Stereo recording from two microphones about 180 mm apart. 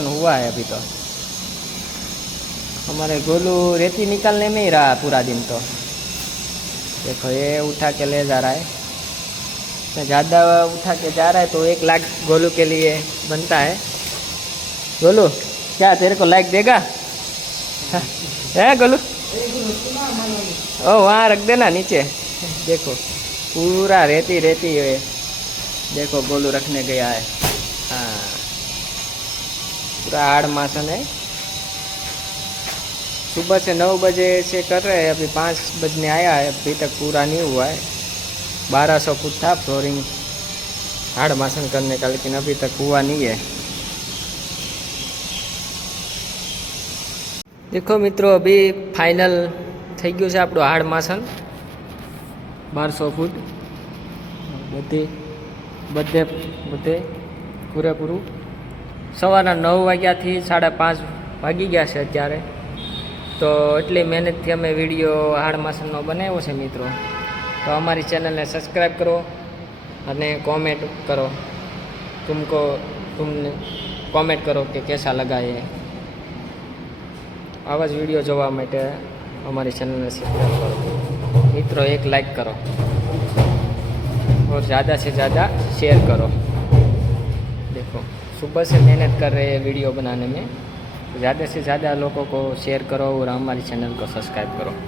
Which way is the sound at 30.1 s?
5° left (ahead or behind).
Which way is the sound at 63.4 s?
5° left (ahead or behind).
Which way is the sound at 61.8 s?
10° left (ahead or behind).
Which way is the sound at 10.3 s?
10° right (ahead or behind).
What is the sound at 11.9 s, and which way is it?
Speech, 10° left (ahead or behind).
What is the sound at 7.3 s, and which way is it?
Speech, 5° left (ahead or behind).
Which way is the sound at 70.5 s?
15° left (ahead or behind).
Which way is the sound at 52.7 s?
15° left (ahead or behind).